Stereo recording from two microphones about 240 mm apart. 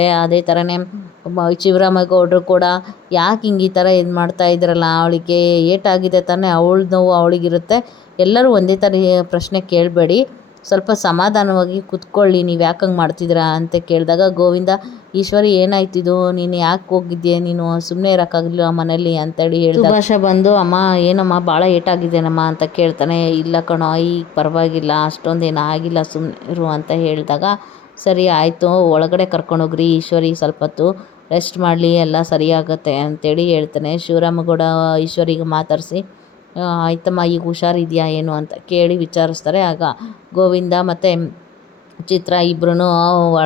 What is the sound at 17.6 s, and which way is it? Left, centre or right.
Speech, centre.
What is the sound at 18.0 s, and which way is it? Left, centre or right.
Speech, centre.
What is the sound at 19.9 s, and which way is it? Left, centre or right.
Speech, left.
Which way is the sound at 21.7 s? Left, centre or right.
Left.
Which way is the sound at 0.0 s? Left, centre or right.
Left.